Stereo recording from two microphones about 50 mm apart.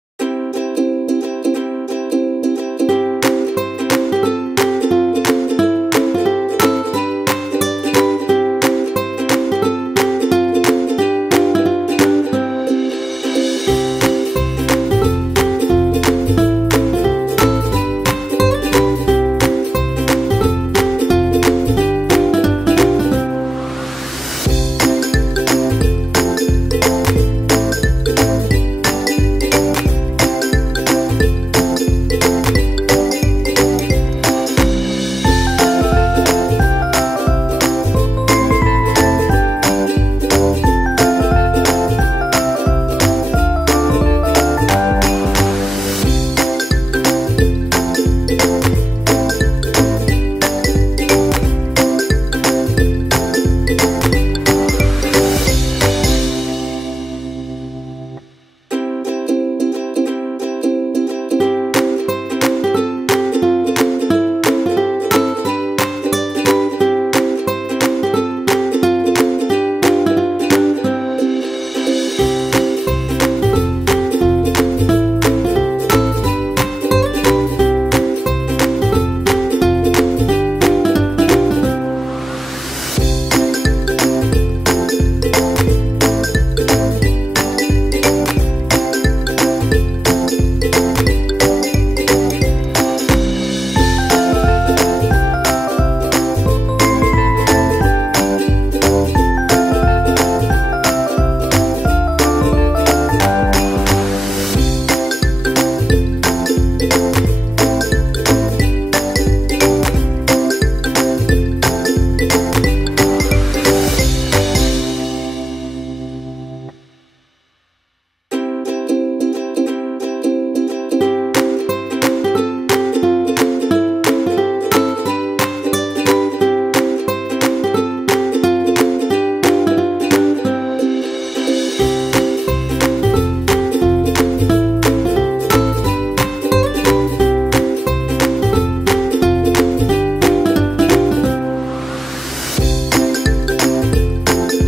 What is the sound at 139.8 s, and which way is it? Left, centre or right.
Music, centre.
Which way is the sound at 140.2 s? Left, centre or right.
Centre.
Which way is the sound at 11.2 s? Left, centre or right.
Centre.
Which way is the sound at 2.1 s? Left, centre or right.
Centre.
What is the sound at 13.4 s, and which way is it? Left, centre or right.
Music, centre.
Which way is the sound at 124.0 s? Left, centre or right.
Centre.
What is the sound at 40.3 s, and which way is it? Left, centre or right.
Music, centre.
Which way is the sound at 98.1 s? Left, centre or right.
Centre.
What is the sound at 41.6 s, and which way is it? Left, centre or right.
Music, centre.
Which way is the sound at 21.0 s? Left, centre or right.
Centre.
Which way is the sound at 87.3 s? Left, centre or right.
Centre.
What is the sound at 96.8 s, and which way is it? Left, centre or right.
Jingle bell, centre.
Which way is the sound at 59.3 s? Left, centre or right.
Centre.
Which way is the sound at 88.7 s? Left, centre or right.
Centre.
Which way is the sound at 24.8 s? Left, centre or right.
Centre.